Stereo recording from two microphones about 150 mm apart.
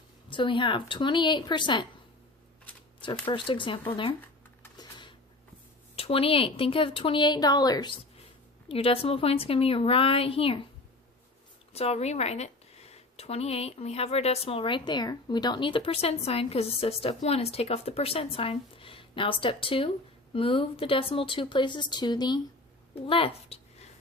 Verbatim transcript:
So we have twenty-eight percent. That's our first example there. twenty-eight. Think of twenty-eight dollars. Your decimal point's going to be right here. So I'll rewrite it. twenty-eight. And we have our decimal right there. We don't need the percent sign because it says step one is take off the percent sign. Now step two, move the decimal two places to the left.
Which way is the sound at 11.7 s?
40° left (ahead or behind).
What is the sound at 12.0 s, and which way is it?
Speech, 45° left (ahead or behind).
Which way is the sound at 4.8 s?
30° left (ahead or behind).